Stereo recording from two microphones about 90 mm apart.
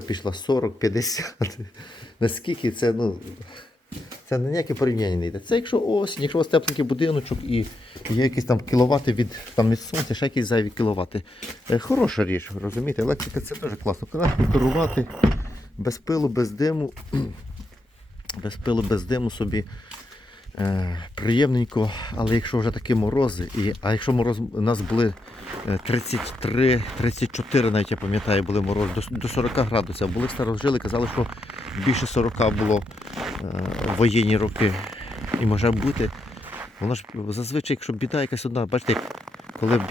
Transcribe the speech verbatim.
пішла сорок п'ятдесят. Наскільки це, ну, це ніяке порівняння не йде. Це якщо осінь, якщо у вас тепленький будиночок і є якісь там кіловати від, там від сонця, ще якісь зайві кіловати. Хороша річ, розумієте? Електрика це дуже класно. Краще керувати без пилу, без диму, без пилу, без диму собі. Е, приємненько, але якщо вже такі морози, і, а якщо мороз у нас були тридцять три тридцять чотири, навіть я пам'ятаю, були морози, до, до сорок градусів, були старожили, казали, що більше сорока було е, воєнні роки, і може бути, воно ж зазвичай, якщо біда якась одна, бачите, коли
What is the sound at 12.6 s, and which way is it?
Speech, 20° left (ahead or behind).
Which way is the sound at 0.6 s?
40° left (ahead or behind).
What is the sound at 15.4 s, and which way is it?
Speech, 35° left (ahead or behind).